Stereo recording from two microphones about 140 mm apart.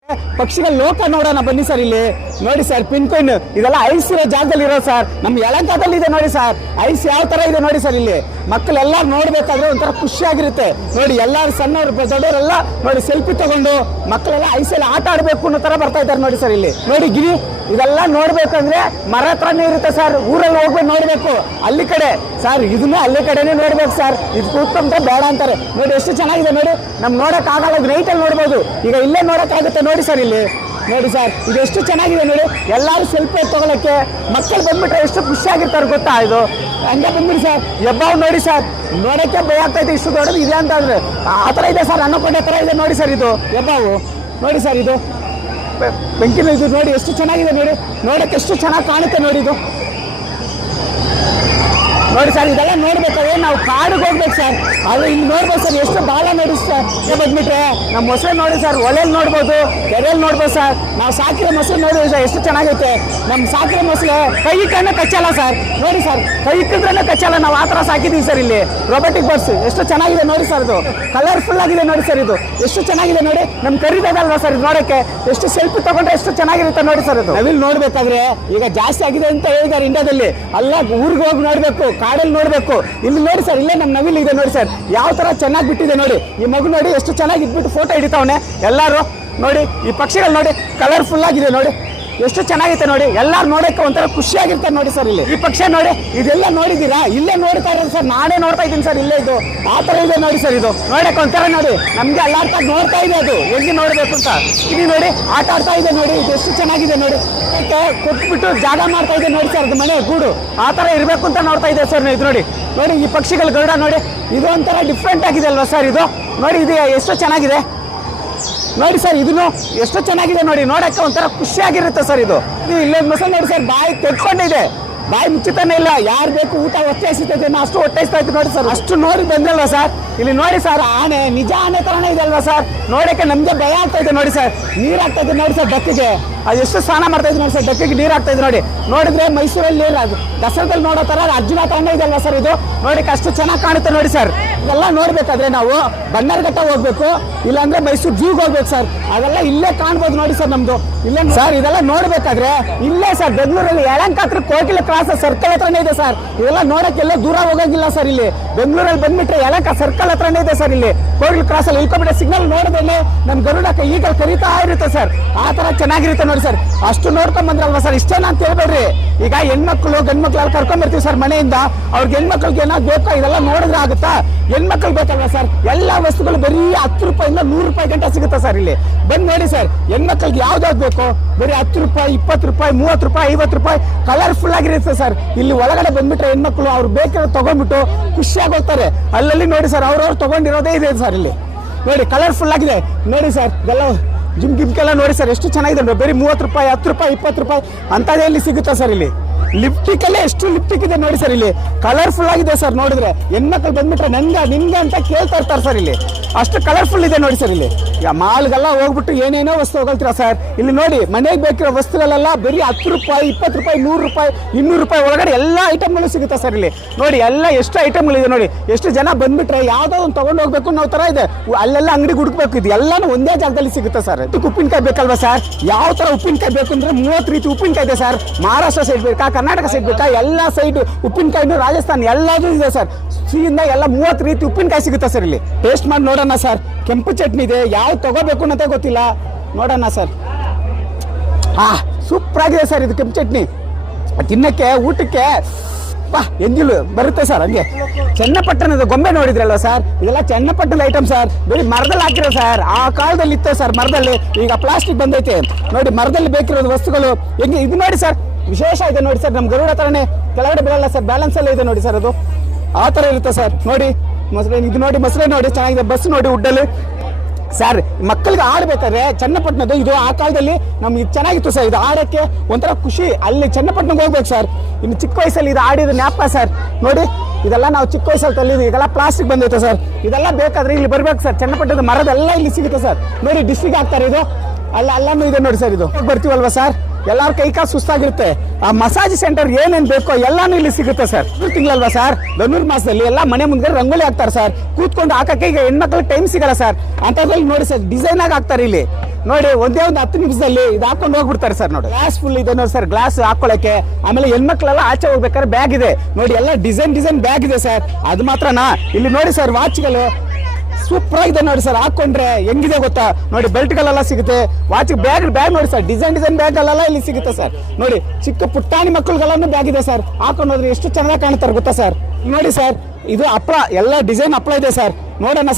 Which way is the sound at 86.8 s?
30° right (ahead or behind).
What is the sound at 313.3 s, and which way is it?
Speech, 5° left (ahead or behind).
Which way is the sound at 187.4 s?
15° right (ahead or behind).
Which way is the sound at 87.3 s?
45° right (ahead or behind).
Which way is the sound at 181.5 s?
70° right (ahead or behind).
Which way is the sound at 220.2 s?
30° right (ahead or behind).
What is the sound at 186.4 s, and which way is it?
Speech, 45° right (ahead or behind).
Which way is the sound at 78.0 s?
45° right (ahead or behind).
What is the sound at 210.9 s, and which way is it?
A man's voice, 35° right (ahead or behind).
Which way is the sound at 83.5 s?
60° right (ahead or behind).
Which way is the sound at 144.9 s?
30° right (ahead or behind).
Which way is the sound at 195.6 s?
20° right (ahead or behind).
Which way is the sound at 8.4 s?
20° right (ahead or behind).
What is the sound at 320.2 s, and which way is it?
Speech, 40° right (ahead or behind).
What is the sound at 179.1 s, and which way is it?
A man's voice, 60° right (ahead or behind).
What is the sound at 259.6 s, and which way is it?
A man's voice, 30° right (ahead or behind).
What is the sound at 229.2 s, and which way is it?
Speech, 10° right (ahead or behind).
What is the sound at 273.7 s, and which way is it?
Speech, 35° right (ahead or behind).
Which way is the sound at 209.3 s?
40° right (ahead or behind).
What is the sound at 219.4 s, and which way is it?
A man's voice, 55° right (ahead or behind).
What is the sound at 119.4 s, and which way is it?
Speech, 10° right (ahead or behind).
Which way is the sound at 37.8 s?
Centre (ahead or behind).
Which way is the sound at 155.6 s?
30° right (ahead or behind).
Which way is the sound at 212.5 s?
40° right (ahead or behind).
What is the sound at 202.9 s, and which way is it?
Speech, 60° right (ahead or behind).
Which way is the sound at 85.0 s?
20° right (ahead or behind).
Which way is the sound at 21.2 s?
35° right (ahead or behind).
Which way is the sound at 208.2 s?
30° right (ahead or behind).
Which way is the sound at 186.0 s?
30° right (ahead or behind).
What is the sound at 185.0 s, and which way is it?
Speech, 35° right (ahead or behind).